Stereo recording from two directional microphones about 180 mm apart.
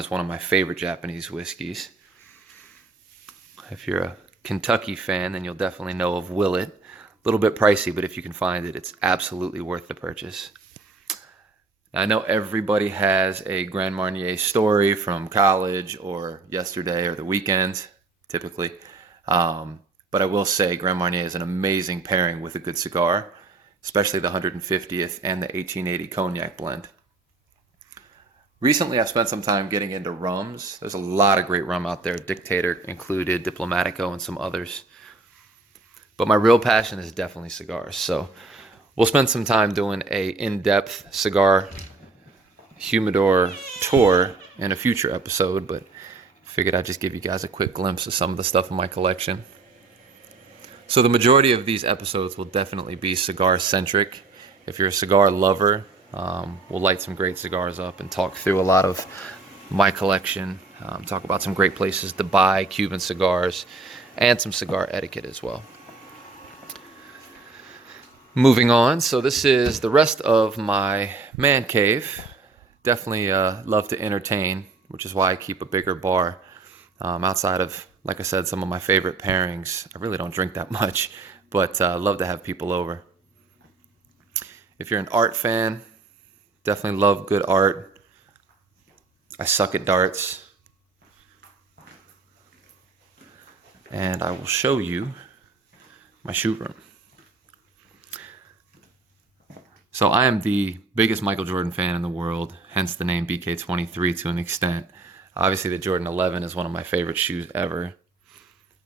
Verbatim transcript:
It's one of my favorite Japanese whiskeys. If you're a Kentucky fan, then you'll definitely know of Willet. A little bit pricey, but if you can find it, it's absolutely worth the purchase. Now, I know everybody has a Grand Marnier story from college or yesterday or the weekend, typically. Um, but I will say Grand Marnier is an amazing pairing with a good cigar, especially the one hundred fiftieth and the eighteen eighty Cognac blend. Recently, I've spent some time getting into rums. There's a lot of great rum out there, Dictator included, Diplomatico, and some others. But my real passion is definitely cigars. So we'll spend some time doing a in-depth cigar humidor tour in a future episode, but figured I'd just give you guys a quick glimpse of some of the stuff in my collection. So the majority of these episodes will definitely be cigar-centric. If you're a cigar lover, Um, we'll light some great cigars up and talk through a lot of my collection, um, talk about some great places to buy Cuban cigars, and some cigar etiquette as well. Moving on, so this is the rest of my man cave. Definitely uh, love to entertain, which is why I keep a bigger bar. Um, outside of, like I said, some of my favorite pairings, I really don't drink that much, but uh, love to have people over. If you're an art fan, definitely love good art. I suck at darts. And I will show you my shoot room. So I am the biggest Michael Jordan fan in the world, hence the name B K twenty-three to an extent. Obviously the Jordan eleven is one of my favorite shoes ever.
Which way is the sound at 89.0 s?
10° right (ahead or behind).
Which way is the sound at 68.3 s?
Centre (ahead or behind).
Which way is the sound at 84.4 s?
15° right (ahead or behind).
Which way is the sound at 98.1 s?
10° right (ahead or behind).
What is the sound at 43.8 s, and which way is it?
Speech, 15° right (ahead or behind).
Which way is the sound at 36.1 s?
Centre (ahead or behind).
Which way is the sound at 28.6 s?
25° right (ahead or behind).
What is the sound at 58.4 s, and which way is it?
Speech, 15° left (ahead or behind).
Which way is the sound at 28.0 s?
20° right (ahead or behind).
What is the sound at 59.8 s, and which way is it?
Speech, 5° right (ahead or behind).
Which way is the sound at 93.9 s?
15° right (ahead or behind).